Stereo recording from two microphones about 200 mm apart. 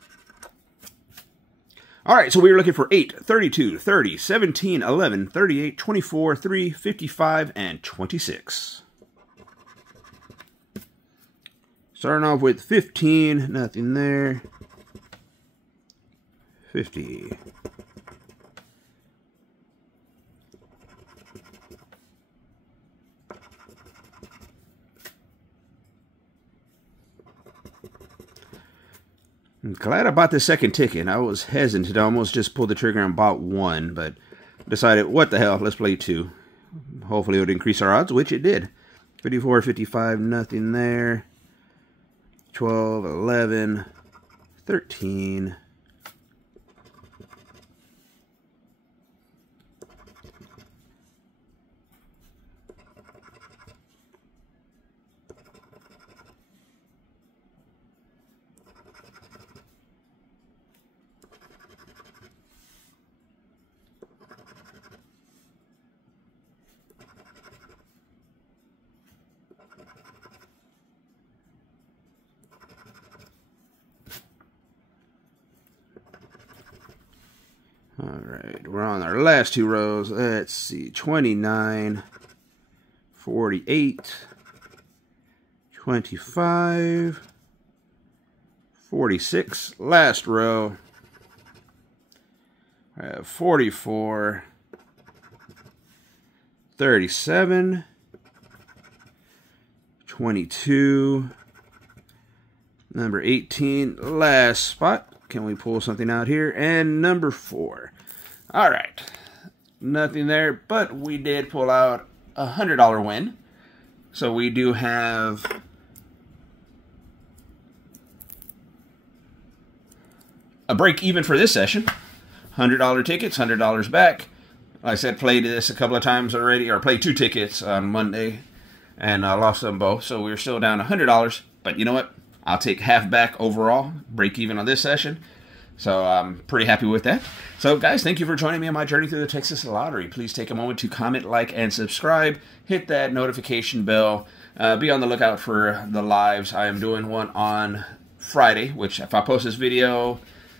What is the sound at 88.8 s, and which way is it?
Speech, 15° right (ahead or behind).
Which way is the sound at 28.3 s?
15° right (ahead or behind).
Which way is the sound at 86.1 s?
15° right (ahead or behind).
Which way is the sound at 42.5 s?
15° right (ahead or behind).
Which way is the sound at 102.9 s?
10° right (ahead or behind).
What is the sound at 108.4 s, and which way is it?
Speech, centre (ahead or behind).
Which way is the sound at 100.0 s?
10° right (ahead or behind).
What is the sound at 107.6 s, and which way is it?
Speech, 10° right (ahead or behind).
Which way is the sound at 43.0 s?
10° right (ahead or behind).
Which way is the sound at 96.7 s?
10° right (ahead or behind).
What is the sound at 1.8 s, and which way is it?
Speech, 15° right (ahead or behind).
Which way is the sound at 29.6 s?
15° right (ahead or behind).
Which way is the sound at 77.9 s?
15° right (ahead or behind).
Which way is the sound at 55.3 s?
5° right (ahead or behind).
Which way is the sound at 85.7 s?
15° right (ahead or behind).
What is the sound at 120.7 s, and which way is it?
Speech, 5° right (ahead or behind).